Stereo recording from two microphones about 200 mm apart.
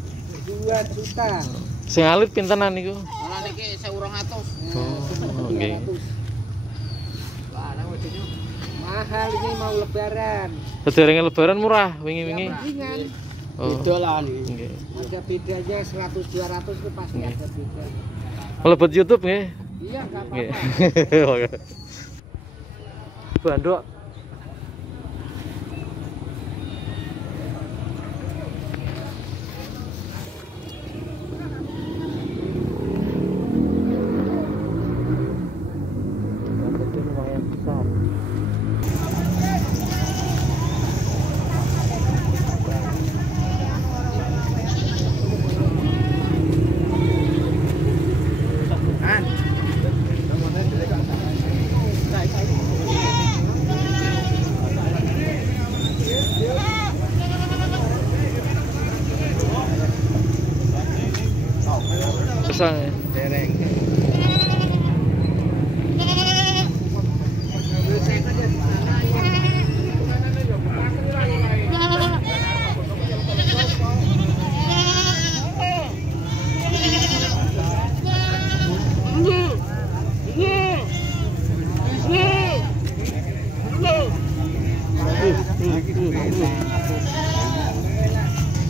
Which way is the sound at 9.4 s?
10° left (ahead or behind).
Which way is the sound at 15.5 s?
30° right (ahead or behind).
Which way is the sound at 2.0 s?
5° left (ahead or behind).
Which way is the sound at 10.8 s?
Centre (ahead or behind).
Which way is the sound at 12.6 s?
20° right (ahead or behind).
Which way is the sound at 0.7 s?
40° right (ahead or behind).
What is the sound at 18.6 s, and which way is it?
Speech, centre (ahead or behind).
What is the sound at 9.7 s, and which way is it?
Speech, 20° right (ahead or behind).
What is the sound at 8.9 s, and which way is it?
Speech, 15° right (ahead or behind).